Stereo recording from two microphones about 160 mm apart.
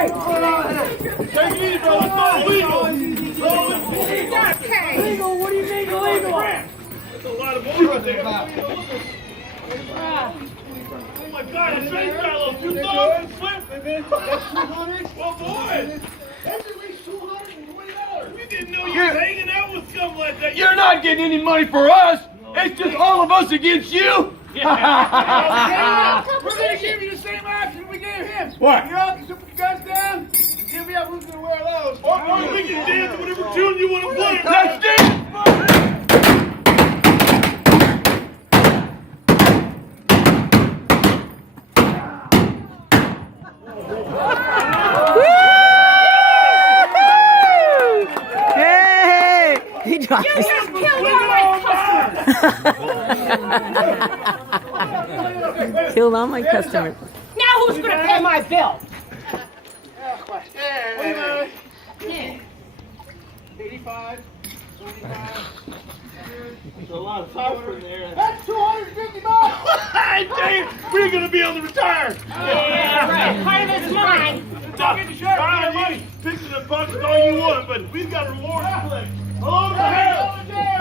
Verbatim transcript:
Illegal, illegal. Illegal, what do you mean illegal? That's a lot of more right there. Oh my God, a safe fellow, two thousand slip. That's two hundred? Well, boy. That's at least two hundred twenty dollars. We didn't know you were hanging out with something like that. You're not getting any money for us. It's just all of us against you. Yeah. We're going to give you the same option we gave him. What? You're all going to put the guns down. Give me up who's going to wear those. Or, or we can dance whatever tune you want to play. Let's dance. He dropped you just killed all my customers. Killed all my customers. Now who's going to pay my bill? Yeah. eighty-five, twenty-five. There's a lot of software in there. That's two hundred fifty bucks. Hey, Dave, we're going to be able to retire. Yeah, right. Part of it's mine. Don't get the shirt. Fine, money. Fixing the bucks all you want, but we've got a reward to play. Hold on.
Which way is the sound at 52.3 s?
15° left (ahead or behind).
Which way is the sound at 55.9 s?
5° left (ahead or behind).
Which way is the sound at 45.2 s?
5° right (ahead or behind).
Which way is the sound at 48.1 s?
15° right (ahead or behind).